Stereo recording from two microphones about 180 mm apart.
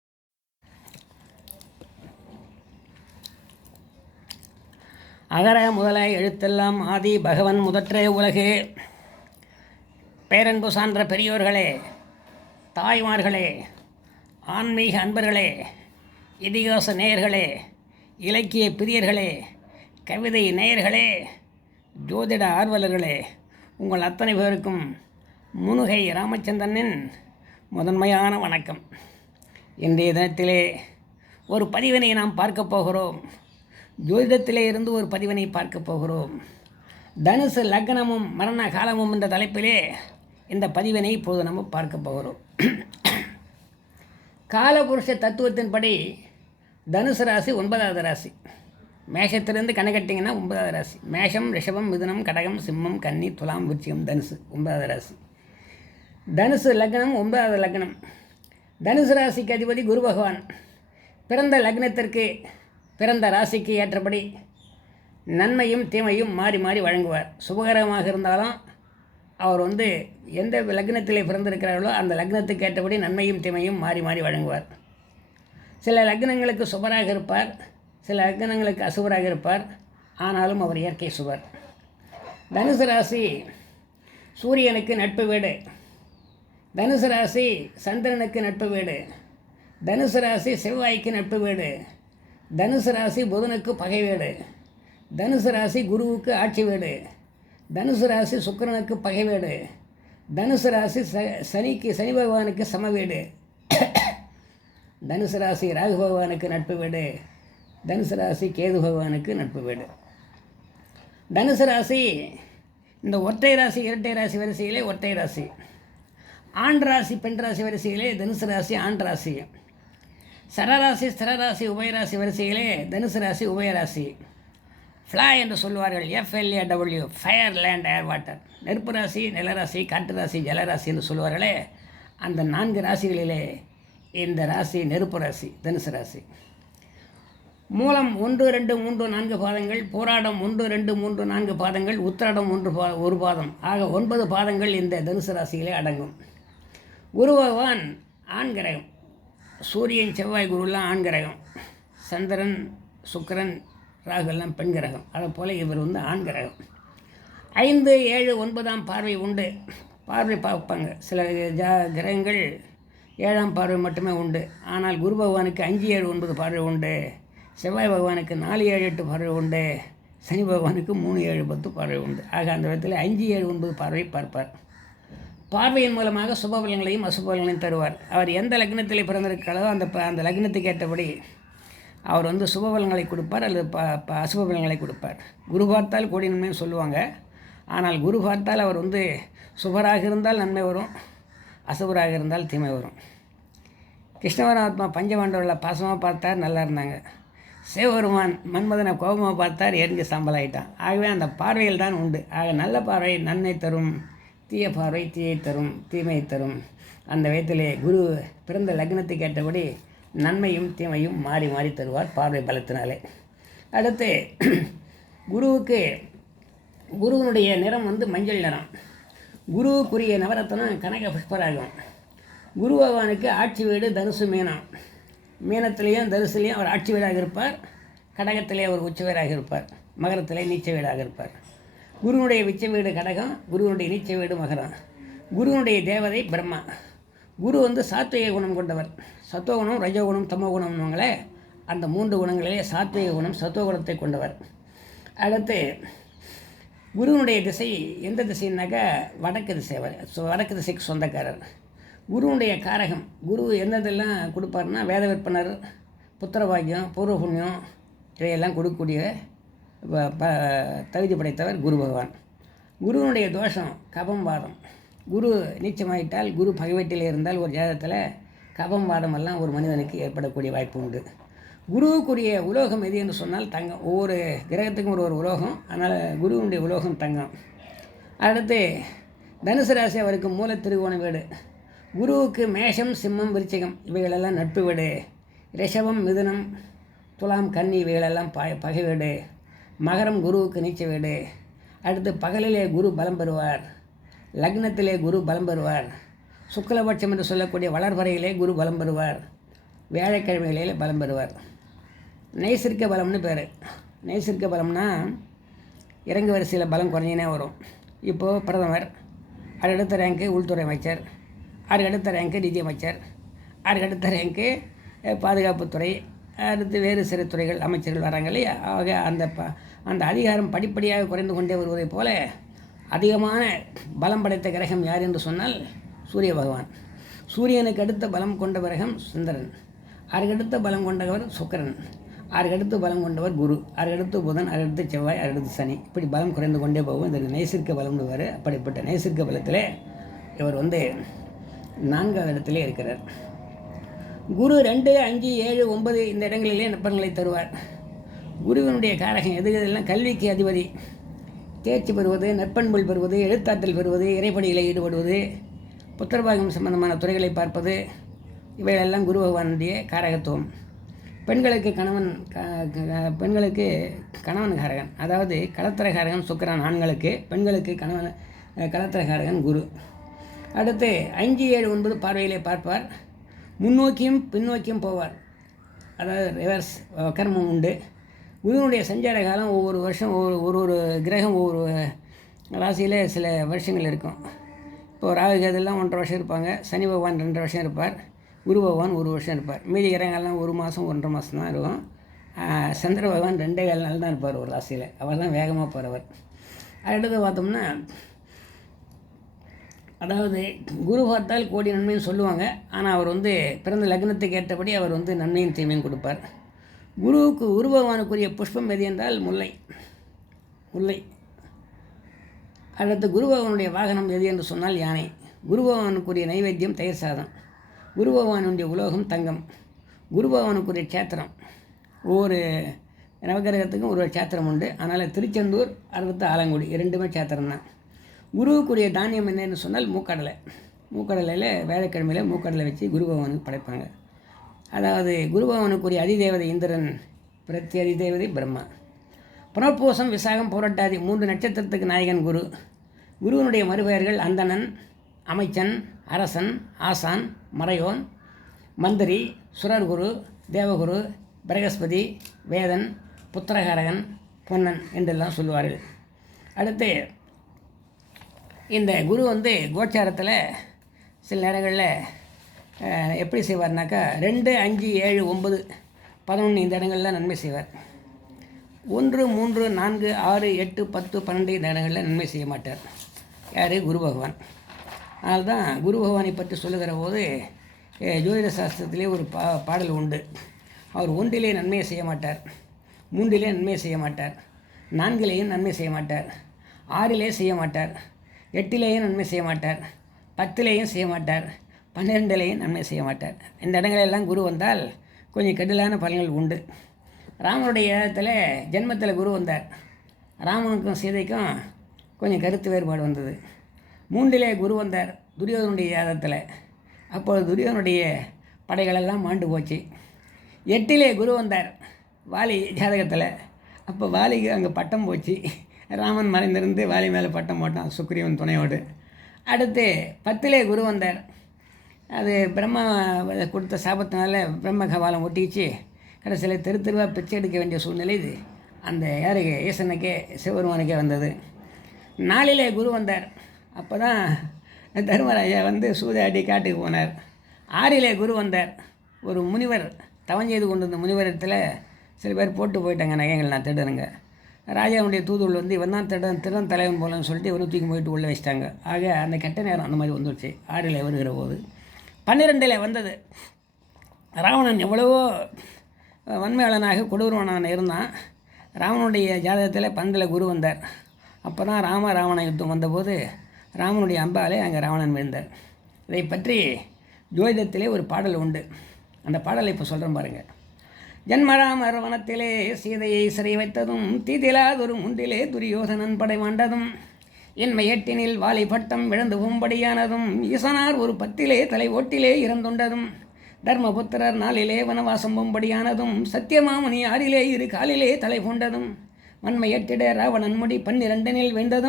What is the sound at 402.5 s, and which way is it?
A woman's voice, 15° left (ahead or behind).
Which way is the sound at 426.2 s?
20° left (ahead or behind).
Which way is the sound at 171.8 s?
60° left (ahead or behind).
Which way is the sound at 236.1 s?
15° left (ahead or behind).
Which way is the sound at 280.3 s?
15° left (ahead or behind).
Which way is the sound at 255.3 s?
50° left (ahead or behind).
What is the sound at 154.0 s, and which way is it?
A man's voice, 60° left (ahead or behind).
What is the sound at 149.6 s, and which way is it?
Speech, 15° left (ahead or behind).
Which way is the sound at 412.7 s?
20° left (ahead or behind).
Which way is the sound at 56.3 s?
15° left (ahead or behind).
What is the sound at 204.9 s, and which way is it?
Speech, 15° left (ahead or behind).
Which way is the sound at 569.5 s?
20° left (ahead or behind).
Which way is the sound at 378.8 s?
20° left (ahead or behind).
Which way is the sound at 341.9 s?
15° left (ahead or behind).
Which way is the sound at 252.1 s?
15° left (ahead or behind).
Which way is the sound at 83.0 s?
10° left (ahead or behind).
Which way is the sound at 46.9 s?
10° left (ahead or behind).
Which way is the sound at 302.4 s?
15° left (ahead or behind).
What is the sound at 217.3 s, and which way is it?
Speech, 15° left (ahead or behind).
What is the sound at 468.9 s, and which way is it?
Speech, 15° left (ahead or behind).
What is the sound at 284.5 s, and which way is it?
Speech, 15° left (ahead or behind).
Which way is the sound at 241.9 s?
10° left (ahead or behind).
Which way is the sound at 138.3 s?
60° left (ahead or behind).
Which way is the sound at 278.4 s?
55° left (ahead or behind).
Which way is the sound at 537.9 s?
15° left (ahead or behind).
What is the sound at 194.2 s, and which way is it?
Speech, 15° left (ahead or behind).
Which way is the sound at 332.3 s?
15° left (ahead or behind).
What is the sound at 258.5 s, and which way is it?
A woman's voice, 15° left (ahead or behind).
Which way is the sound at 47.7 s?
10° left (ahead or behind).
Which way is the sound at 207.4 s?
15° left (ahead or behind).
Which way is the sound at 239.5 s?
55° left (ahead or behind).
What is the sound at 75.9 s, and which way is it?
Speech, 15° left (ahead or behind).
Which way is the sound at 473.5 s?
20° left (ahead or behind).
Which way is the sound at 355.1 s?
15° left (ahead or behind).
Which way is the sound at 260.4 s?
15° left (ahead or behind).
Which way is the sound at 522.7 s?
15° left (ahead or behind).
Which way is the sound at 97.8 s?
15° left (ahead or behind).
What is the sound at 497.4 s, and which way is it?
Speech, 15° left (ahead or behind).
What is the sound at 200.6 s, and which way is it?
Speech, 15° left (ahead or behind).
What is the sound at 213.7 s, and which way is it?
Speech, 10° left (ahead or behind).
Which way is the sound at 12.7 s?
15° left (ahead or behind).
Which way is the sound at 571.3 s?
15° left (ahead or behind).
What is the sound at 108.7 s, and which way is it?
Speech, 15° left (ahead or behind).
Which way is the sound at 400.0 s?
15° left (ahead or behind).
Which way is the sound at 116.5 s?
15° left (ahead or behind).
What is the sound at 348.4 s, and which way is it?
A woman's voice, 15° left (ahead or behind).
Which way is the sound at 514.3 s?
15° left (ahead or behind).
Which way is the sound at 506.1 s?
15° left (ahead or behind).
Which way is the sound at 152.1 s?
60° left (ahead or behind).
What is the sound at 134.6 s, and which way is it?
Speech, 15° left (ahead or behind).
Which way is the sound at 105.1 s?
15° left (ahead or behind).